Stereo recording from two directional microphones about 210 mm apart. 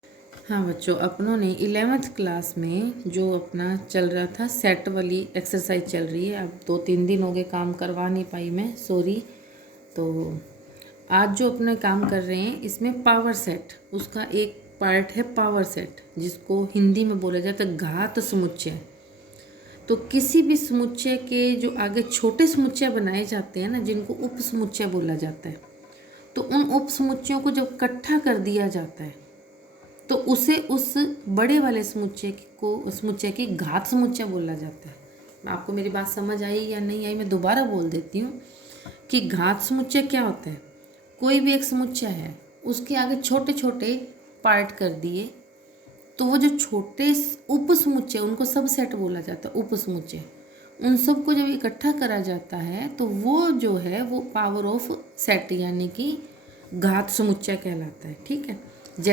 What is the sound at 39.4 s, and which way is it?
A woman's voice, 60° right (ahead or behind).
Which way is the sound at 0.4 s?
55° right (ahead or behind).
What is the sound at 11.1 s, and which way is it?
Speech, 45° right (ahead or behind).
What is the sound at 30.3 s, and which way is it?
A woman's voice, 50° right (ahead or behind).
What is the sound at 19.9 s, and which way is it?
Speech, 55° right (ahead or behind).